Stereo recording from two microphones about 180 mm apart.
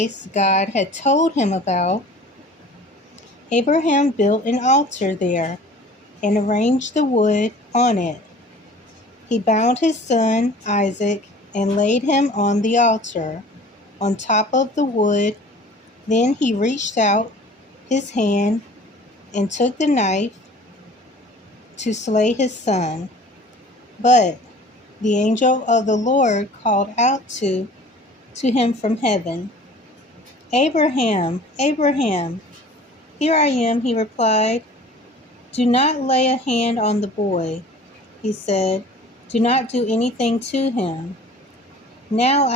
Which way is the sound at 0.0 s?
40° left (ahead or behind).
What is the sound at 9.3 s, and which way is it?
A woman's voice, 40° left (ahead or behind).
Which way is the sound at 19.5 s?
40° left (ahead or behind).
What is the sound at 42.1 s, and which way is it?
Speech, 35° left (ahead or behind).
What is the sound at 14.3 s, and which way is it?
A woman's voice, 40° left (ahead or behind).